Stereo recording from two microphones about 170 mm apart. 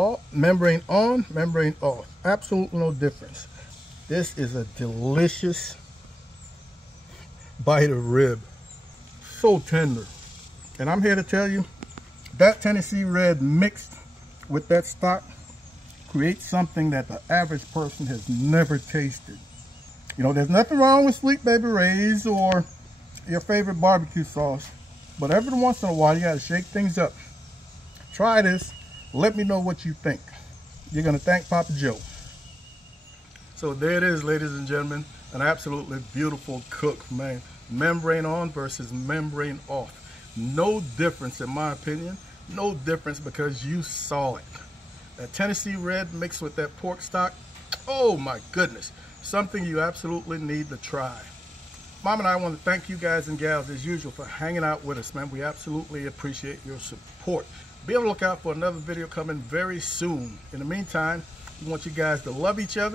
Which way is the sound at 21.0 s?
25° right (ahead or behind).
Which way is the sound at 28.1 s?
5° right (ahead or behind).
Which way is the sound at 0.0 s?
Centre (ahead or behind).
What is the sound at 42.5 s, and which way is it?
Speech, 5° right (ahead or behind).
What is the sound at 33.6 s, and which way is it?
A man's voice, 5° right (ahead or behind).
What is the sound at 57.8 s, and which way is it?
Speech, 5° right (ahead or behind).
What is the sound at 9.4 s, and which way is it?
Speech, 5° right (ahead or behind).